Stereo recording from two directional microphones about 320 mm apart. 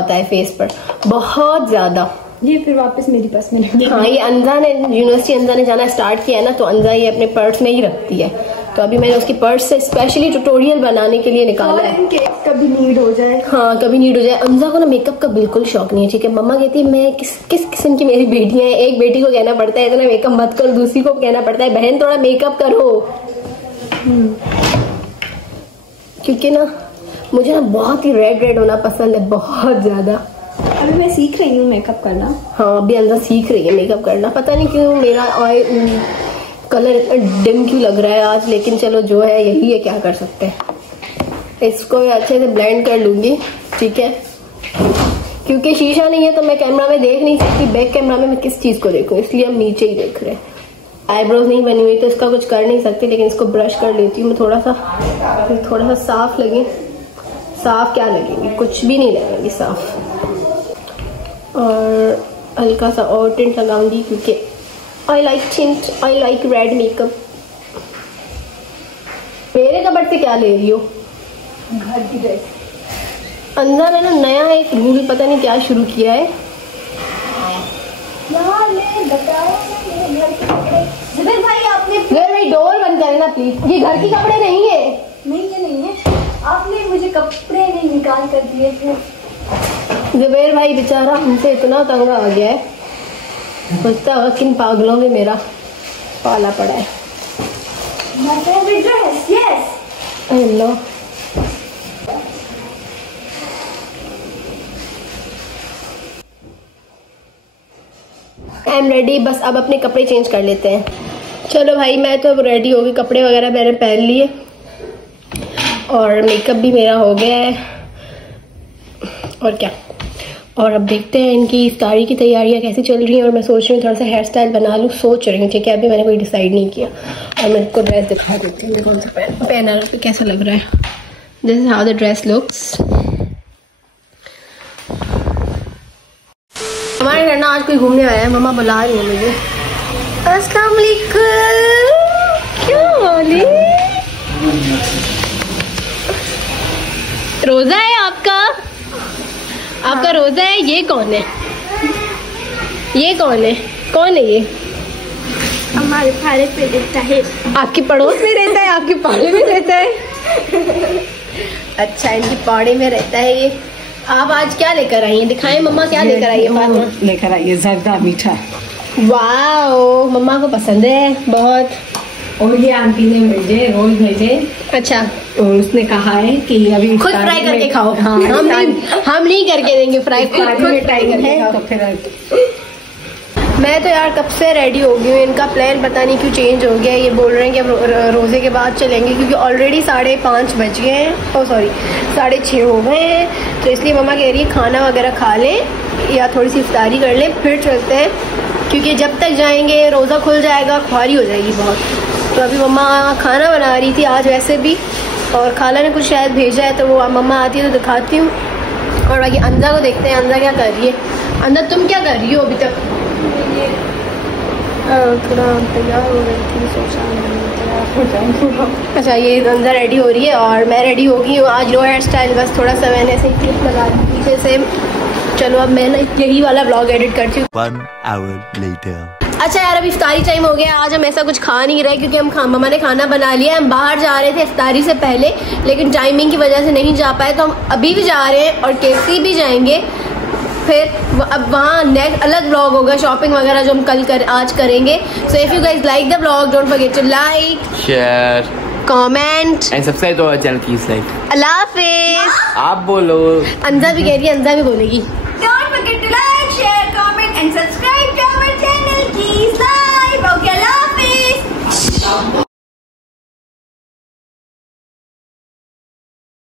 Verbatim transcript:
होता है फेस पर बहुत ज्यादा। ये फिर वापस मेरे पास में हाँ ये अंजा ने यूनिवर्सिटी अंजा ने जाना स्टार्ट किया है ना, तो अंजा ये अपने पर्स में ही रखती है, तो अभी मैंने उसकी पर्स से स्पेशली ट्यूटोरियल बनाने के लिए निकाला है। कभी नीड हो जाए हाँ कभी नीड हो जाए। अंजा को ना मेकअप का बिल्कुल शौक नहीं है, ठीक है। मम्मा कहती है मैं किस किस किस्म की मेरी बेटियां हैं, एक बेटी को कहना पड़ता है इतना मेकअप मत करो, दूसरी को कहना पड़ता है बहन थोड़ा मेकअप करो, क्योंकि ना मुझे ना बहुत ही रेड रेड होना पसंद है, बहुत ज्यादा। अभी मैं सीख रही हूँ मेकअप करना। हाँ अभी अंदर सीख रही है मेकअप करना, पता नहीं क्यों मेरा ऑयल कलर इतना डिम क्यों लग रहा है आज, लेकिन चलो जो है यही है, क्या कर सकते हैं। इसको अच्छे से ब्लेंड कर लूंगी, ठीक है, क्योंकि शीशा नहीं है तो मैं कैमरा में देख नहीं सकती, बैक कैमरा में मैं किस चीज को देखूं, इसलिए हम नीचे ही देख रहे हैं। आईब्रोज नहीं बनी हुई तो इसका कुछ कर नहीं सकती, लेकिन इसको ब्रश कर लेती हूँ मैं थोड़ा सा, थोड़ा सा साफ लगे। साफ क्या लगेंगे, कुछ भी नहीं लगेंगी साफ। और हल्का सा और टिंट लगाऊंगी, क्योंकि I like tint, I like red makeup. मेरे कपड़ से क्या ले रही हो? घर की ड्रेस। अंजा ने ना नया एक रूल पता नहीं क्या शुरू किया है यार, ले बताओ घर के कपड़े। जुबैर भाई आपने घर में डोर बंद करना प्लीज, ये घर के कपड़े नहीं है। नहीं ये नहीं है, आपने मुझे कपड़े नहीं निकाल कर दिए थे। जुबैर भाई बेचारा हमसे इतना तंग आ गया है, सोचता होगा किन पागलों में मेरा पाला पड़ा है। My favorite dress, yes. Hello I am ready, बस अब अपने कपड़े चेंज कर लेते हैं। चलो भाई मैं तो अब रेडी हो गई, कपड़े वगैरह मैंने पहन लिए और मेकअप भी मेरा हो गया है, और क्या। और अब देखते हैं इनकी इफ्तारी की तैयारियां कैसी चल रही हैं। और मैं सोच रही हूँ थोड़ा सा हेयर स्टाइल बना लूँ, सोच रही हूँ, ठीक है। अभी मैंने कोई डिसाइड नहीं किया। और मैं इसको ड्रेस दिखा देती हूँ कौन सा पहन पहना है, कैसा लग रहा है। This is how the dress looks. हमारे घर ना आज कोई घूमने आया है, मम्मा बुला रही है मुझे। अस्सलाम वालेकुम, क्या हाल है? रोजा है आपका? आपका हाँ। रोजा है। ये कौन है? ये कौन है? कौन है ये? हमारे पाले पे रहता है। आपकी पड़ोस में रहता है? आपके पाले में रहता है? अच्छा इनकी पाड़े में रहता है ये। आप आज क्या लेकर आई हैं? दिखाएं मम्मा, क्या लेकर आई है? फातिमा लेकर आई है जर्दा मीठा। वाओ, मम्मा को पसंद है बहुत। और ये आंटी ने भेजे, रोज भेजे। अच्छा, और उसने कहा है कि अभी खुद फ्राई करके खाओ। हाँ, हम नहीं हम नहीं करके देंगे फ्राई, खुद खुद ट्राई करके खाओ। तो फिर मैं तो यार कब से रेडी हो गई हूँ, इनका प्लान पता नहीं क्यों चेंज हो गया है। ये बोल रहे हैं कि अब रोजे के बाद चलेंगे, क्योंकि ऑलरेडी साढ़े पाँच बज गए हैं। ओ सॉरी साढ़े छः हो गए हैं। तो इसलिए मम्मा कह रही है खाना वगैरह खा लें या थोड़ी सी इफ्तारी कर लें फिर चलते हैं, क्योंकि जब तक जाएंगे रोज़ा खुल जाएगा, ख्वारी हो जाएगी बहुत। तो अभी मम्मा खाना बना रही थी आज वैसे भी, और खाला ने कुछ शायद भेजा है, तो वो मम्मा आती है तो दिखाती हूँ। और बाकी अंजा को देखते हैं, अंजा क्या कर रही है। अंजा तुम क्या कर रही हो अभी तक? थोड़ा तैयार हो रही थी, सोचा तैयार हो जाऊँ। अच्छा ये अंजा रेडी हो रही है और मैं रेडी हो गई हूँ। आज लो हेयर स्टाइल, बस थोड़ा सा मैंने ऐसे क्लिप लगा दी पीछे से। चलो अब मैं ना यही वाला ब्लॉग एडिट करती हूँ। अच्छा यार अभी इफ्तारी टाइम हो गया। आज हम ऐसा कुछ खा नहीं रहे, क्योंकि हम खा मम्मा ने खाना बना लिया। हम बाहर जा रहे थे इफ्तारी से पहले, लेकिन टाइमिंग की वजह से नहीं जा पाए, तो हम अभी भी जा रहे हैं और केसी भी जाएंगे। फिर अब वहाँ नेक्स्ट अलग ब्लॉग होगा, शॉपिंग वगैरह जो हम कल कर आज करेंगे। So if you guys like the blog, don't forget to like, share, comment and subscribe to our channel please. Like अल्लाह हाफिज। आप बोलो। अंजा भी कह रही है, अंजा भी बोलेगी। Don't forget to like, share, comment and subscribe to our channel please. Like okay, Allah Hafiz.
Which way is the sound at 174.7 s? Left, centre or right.
Centre.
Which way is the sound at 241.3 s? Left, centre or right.
Centre.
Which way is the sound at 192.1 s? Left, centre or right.
Centre.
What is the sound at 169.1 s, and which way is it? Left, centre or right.
Speech, centre.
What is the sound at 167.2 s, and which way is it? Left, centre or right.
A woman's voice, centre.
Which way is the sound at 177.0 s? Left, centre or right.
Centre.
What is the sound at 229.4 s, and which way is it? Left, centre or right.
A woman's voice, centre.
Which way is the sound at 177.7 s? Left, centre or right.
Centre.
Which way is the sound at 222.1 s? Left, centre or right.
Centre.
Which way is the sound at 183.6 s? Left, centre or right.
Centre.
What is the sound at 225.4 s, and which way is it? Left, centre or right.
A woman's voice, centre.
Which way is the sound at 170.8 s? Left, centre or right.
Centre.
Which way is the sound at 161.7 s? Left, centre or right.
Centre.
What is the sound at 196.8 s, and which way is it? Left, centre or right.
A woman's voice, centre.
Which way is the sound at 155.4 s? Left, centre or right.
Centre.